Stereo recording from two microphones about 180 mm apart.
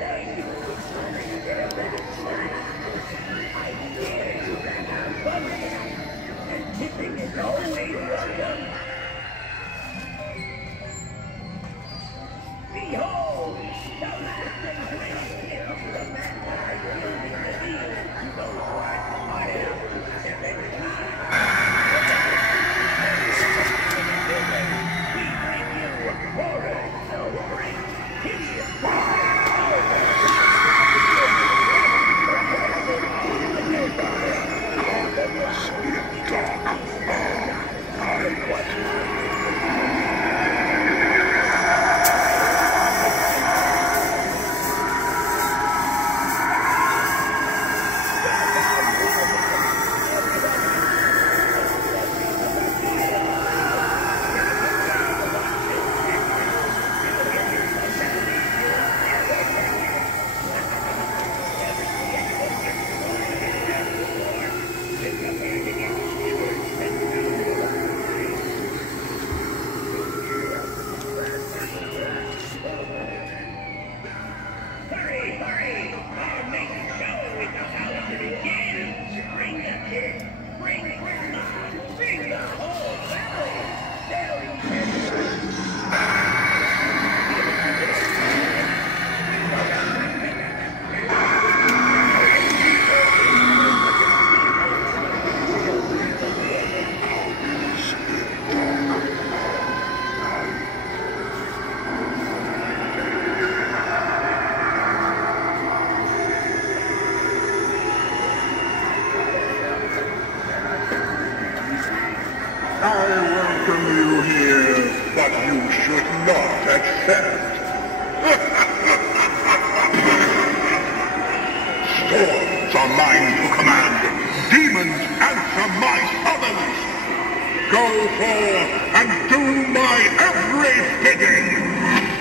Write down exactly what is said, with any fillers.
Behold, the last and greatest gift of the mankind yielding the deal to those who are higher than mankind. We bring you horror so great, hideous, Storms are mine to command. Demons answer my summons. Go forth and do my every bidding.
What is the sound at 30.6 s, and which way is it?
Vehicle, 10° right (ahead or behind).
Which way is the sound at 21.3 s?
Centre (ahead or behind).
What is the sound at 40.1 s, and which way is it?
Neigh, centre (ahead or behind).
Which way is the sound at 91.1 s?
35° left (ahead or behind).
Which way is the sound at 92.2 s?
55° left (ahead or behind).